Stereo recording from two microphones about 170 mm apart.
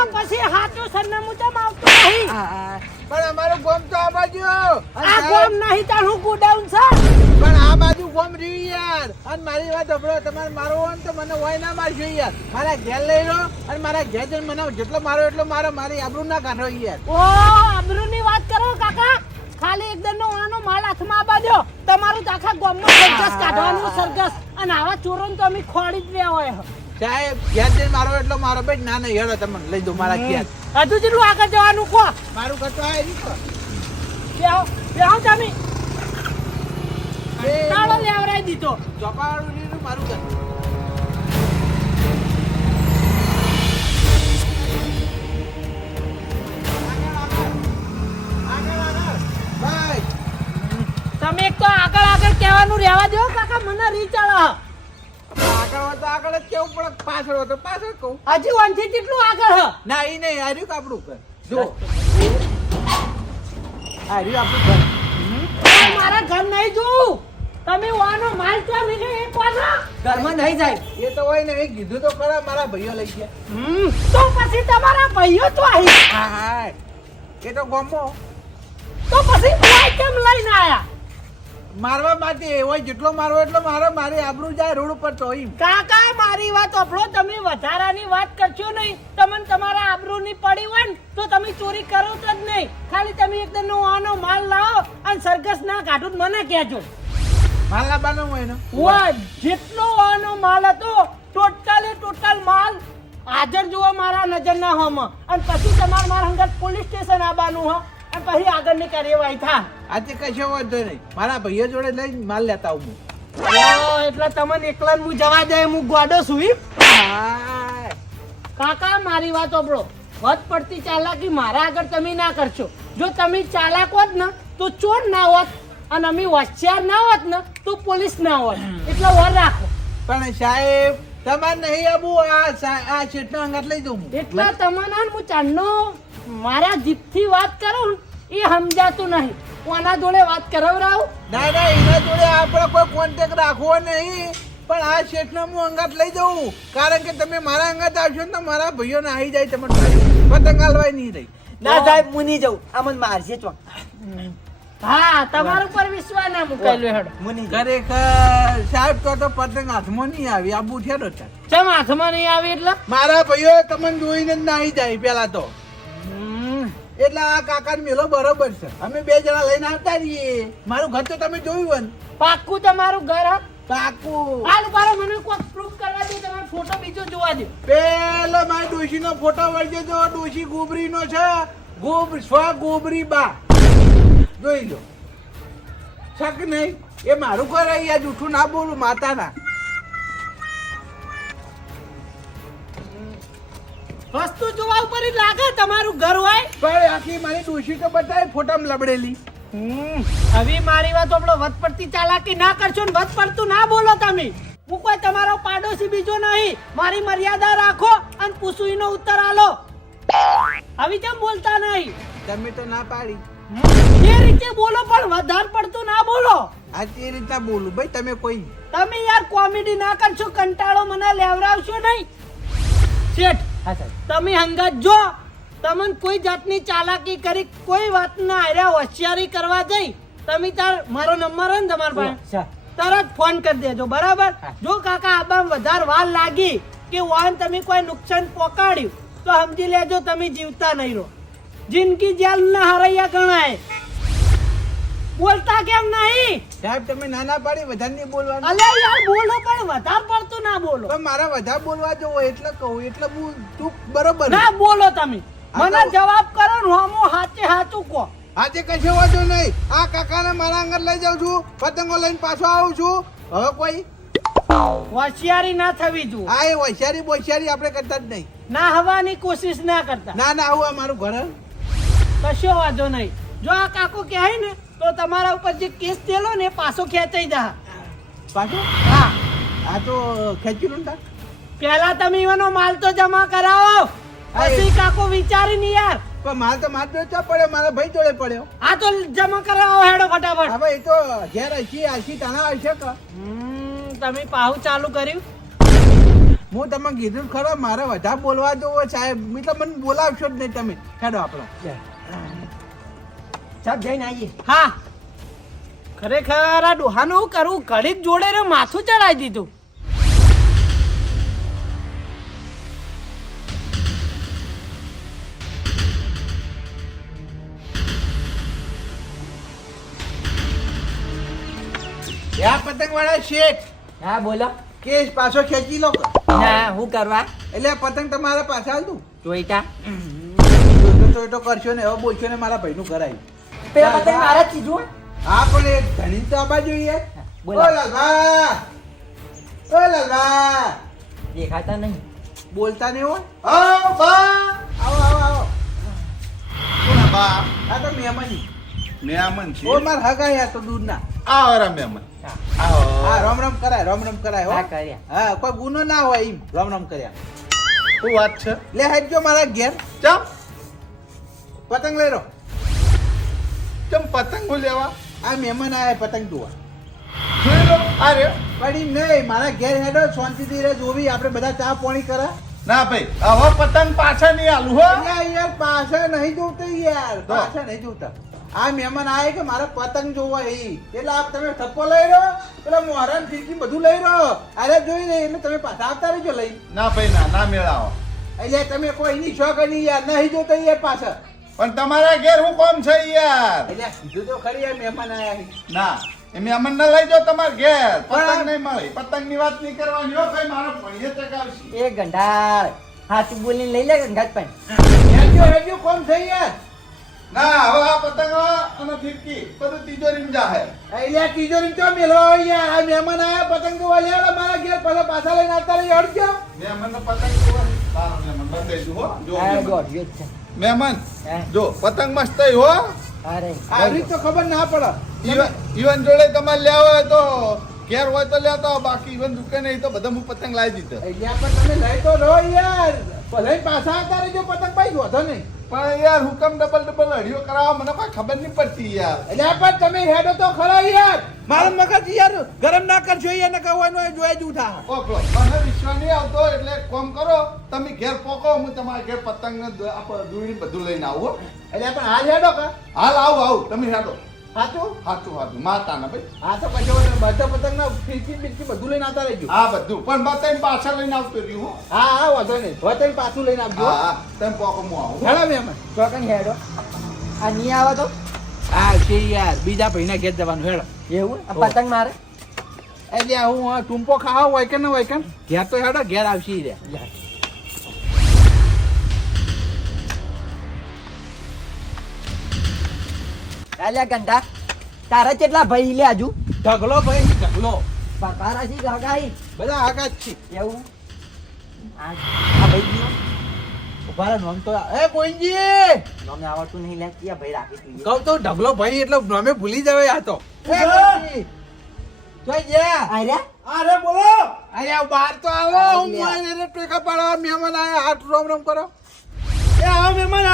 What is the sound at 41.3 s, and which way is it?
Vehicle, centre (ahead or behind).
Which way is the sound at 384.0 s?
20° left (ahead or behind).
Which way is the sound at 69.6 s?
Centre (ahead or behind).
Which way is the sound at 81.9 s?
Centre (ahead or behind).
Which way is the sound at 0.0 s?
20° left (ahead or behind).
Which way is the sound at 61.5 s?
Centre (ahead or behind).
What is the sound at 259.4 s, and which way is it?
A man's voice, 25° left (ahead or behind).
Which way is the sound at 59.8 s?
5° left (ahead or behind).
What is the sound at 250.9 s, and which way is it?
Speech, 20° left (ahead or behind).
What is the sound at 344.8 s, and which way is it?
Music, centre (ahead or behind).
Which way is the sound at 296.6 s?
20° left (ahead or behind).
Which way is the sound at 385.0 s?
5° left (ahead or behind).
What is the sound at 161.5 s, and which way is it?
A man's voice, 10° left (ahead or behind).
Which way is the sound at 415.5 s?
5° left (ahead or behind).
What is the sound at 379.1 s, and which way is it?
A man's voice, centre (ahead or behind).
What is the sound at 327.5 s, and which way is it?
Speech, 15° left (ahead or behind).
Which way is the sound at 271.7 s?
Centre (ahead or behind).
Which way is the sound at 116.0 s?
15° left (ahead or behind).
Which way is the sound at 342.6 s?
15° left (ahead or behind).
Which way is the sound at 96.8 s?
Centre (ahead or behind).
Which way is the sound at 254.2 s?
Centre (ahead or behind).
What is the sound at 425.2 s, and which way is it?
A man's voice, centre (ahead or behind).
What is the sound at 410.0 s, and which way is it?
A woman's voice, centre (ahead or behind).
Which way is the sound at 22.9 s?
Centre (ahead or behind).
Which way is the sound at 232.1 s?
Centre (ahead or behind).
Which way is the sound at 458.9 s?
5° left (ahead or behind).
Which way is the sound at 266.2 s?
20° left (ahead or behind).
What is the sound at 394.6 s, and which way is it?
A woman's voice, 5° left (ahead or behind).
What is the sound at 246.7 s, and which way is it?
A man's voice, 15° left (ahead or behind).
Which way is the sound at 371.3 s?
15° left (ahead or behind).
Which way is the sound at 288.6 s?
Centre (ahead or behind).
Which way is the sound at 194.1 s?
Centre (ahead or behind).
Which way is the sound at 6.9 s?
Centre (ahead or behind).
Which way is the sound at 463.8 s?
Centre (ahead or behind).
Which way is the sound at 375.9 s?
20° left (ahead or behind).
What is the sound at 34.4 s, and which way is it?
Speech, 5° left (ahead or behind).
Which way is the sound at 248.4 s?
Centre (ahead or behind).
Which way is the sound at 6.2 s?
15° left (ahead or behind).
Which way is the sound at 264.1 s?
Centre (ahead or behind).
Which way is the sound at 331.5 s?
20° left (ahead or behind).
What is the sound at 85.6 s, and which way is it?
A woman's voice, 15° left (ahead or behind).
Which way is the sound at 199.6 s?
Centre (ahead or behind).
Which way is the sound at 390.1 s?
20° left (ahead or behind).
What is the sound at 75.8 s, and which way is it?
A woman's voice, centre (ahead or behind).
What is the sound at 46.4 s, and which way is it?
Music, centre (ahead or behind).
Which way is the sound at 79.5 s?
Centre (ahead or behind).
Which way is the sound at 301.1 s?
Centre (ahead or behind).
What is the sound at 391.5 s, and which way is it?
A man's voice, centre (ahead or behind).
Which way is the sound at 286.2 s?
15° left (ahead or behind).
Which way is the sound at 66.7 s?
15° left (ahead or behind).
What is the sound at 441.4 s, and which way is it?
A man's voice, 45° left (ahead or behind).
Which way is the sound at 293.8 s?
5° left (ahead or behind).